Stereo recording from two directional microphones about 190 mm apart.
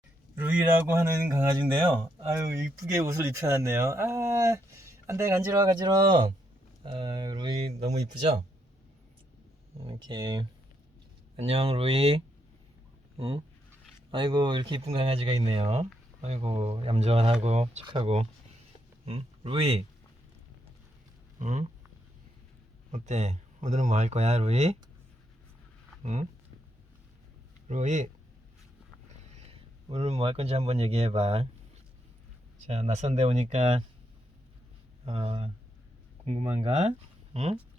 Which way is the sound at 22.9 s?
40° right (ahead or behind).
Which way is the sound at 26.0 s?
35° right (ahead or behind).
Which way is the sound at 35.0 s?
30° right (ahead or behind).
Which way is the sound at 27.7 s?
40° right (ahead or behind).